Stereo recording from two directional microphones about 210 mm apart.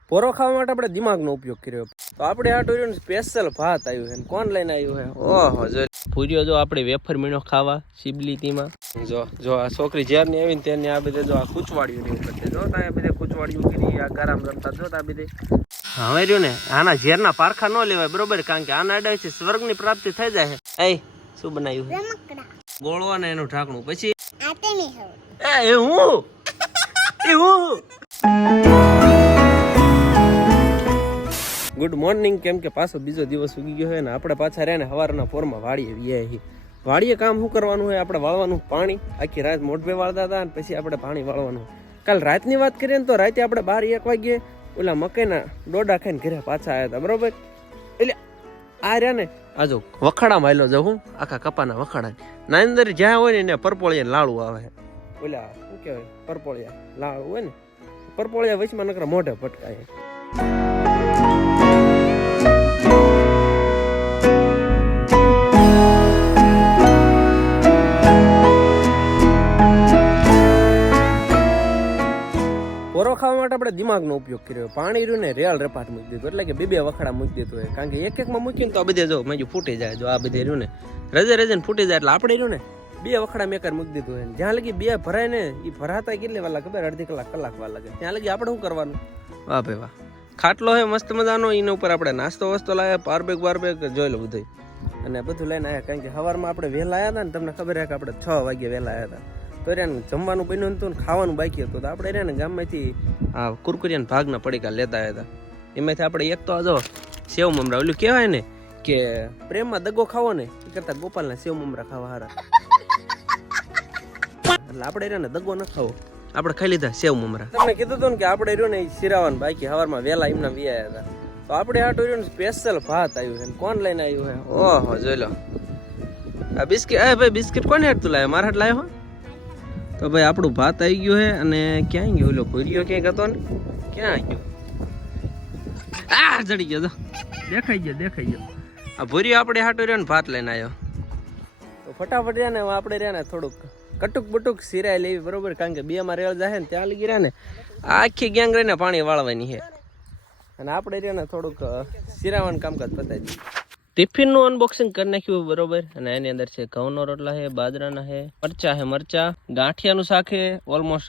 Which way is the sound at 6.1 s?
5° right (ahead or behind).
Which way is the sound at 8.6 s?
Centre (ahead or behind).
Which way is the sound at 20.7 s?
Centre (ahead or behind).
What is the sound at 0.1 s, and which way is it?
Speech, 10° right (ahead or behind).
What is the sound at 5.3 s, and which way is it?
Speech, 15° left (ahead or behind).